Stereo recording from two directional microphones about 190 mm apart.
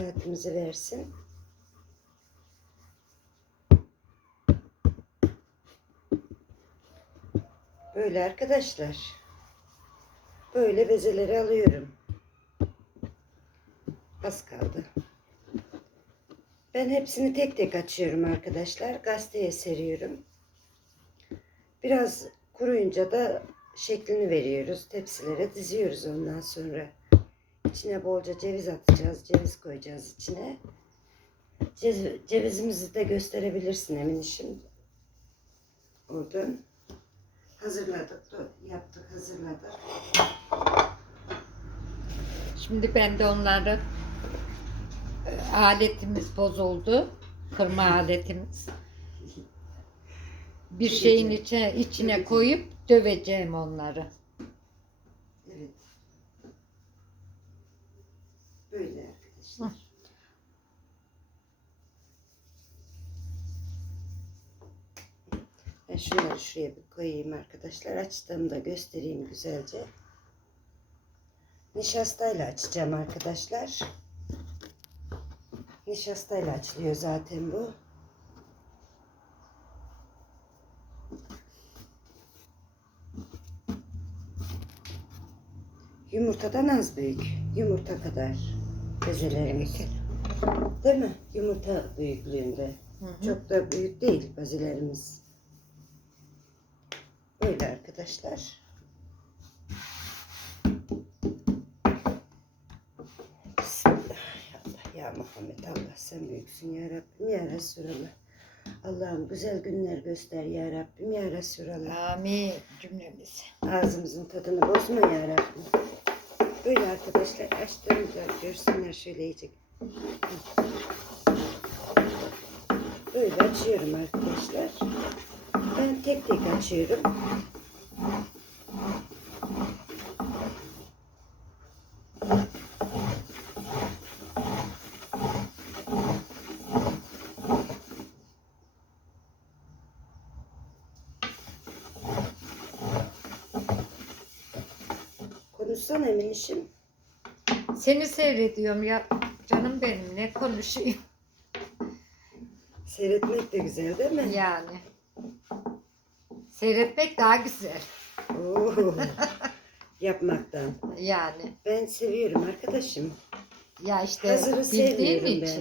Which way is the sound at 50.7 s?
30° right (ahead or behind).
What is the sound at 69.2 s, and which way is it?
Speech, 20° right (ahead or behind).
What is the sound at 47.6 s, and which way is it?
Speech, 30° right (ahead or behind).